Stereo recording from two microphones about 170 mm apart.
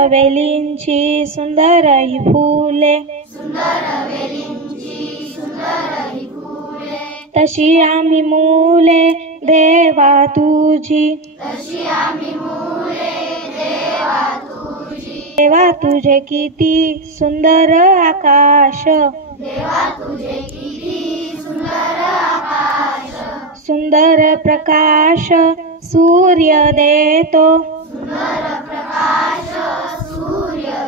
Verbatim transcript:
वेलींची सुंदर ही फुले सुंदर वेलींची सुंदर ही फुले तशी आम्ही मुले देवा तुझी तशी आम्ही मुले देवा तुझी देवा तुझे किती सुंदर आकाश देवा तुझे किती सुंदर आकाश सुंदर प्रकाश सूर्य देतो सुंदर प्रकाश सूर्य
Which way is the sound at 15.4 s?
50° right (ahead or behind).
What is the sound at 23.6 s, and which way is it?
Female singing, 50° right (ahead or behind).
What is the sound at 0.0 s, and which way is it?
Music, 40° right (ahead or behind).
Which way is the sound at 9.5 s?
45° right (ahead or behind).